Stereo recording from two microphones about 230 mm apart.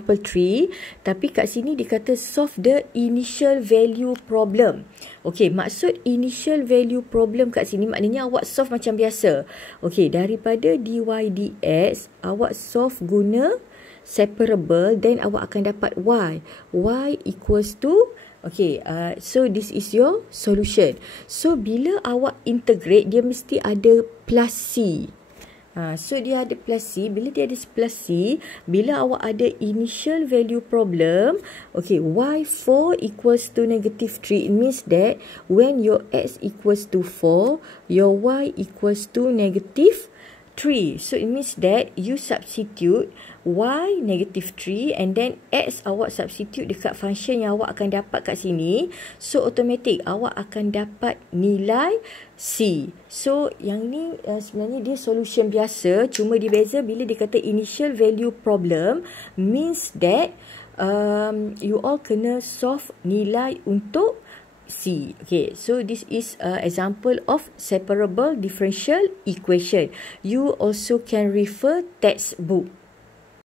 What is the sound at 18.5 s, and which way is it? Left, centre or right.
A woman's voice, centre.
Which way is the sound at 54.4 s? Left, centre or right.
Centre.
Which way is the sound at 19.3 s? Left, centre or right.
Centre.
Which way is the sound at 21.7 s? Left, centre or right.
Centre.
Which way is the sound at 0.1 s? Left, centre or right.
Centre.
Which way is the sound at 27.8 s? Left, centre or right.
Centre.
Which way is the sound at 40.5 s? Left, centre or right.
Centre.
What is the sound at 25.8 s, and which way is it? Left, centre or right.
A woman's voice, centre.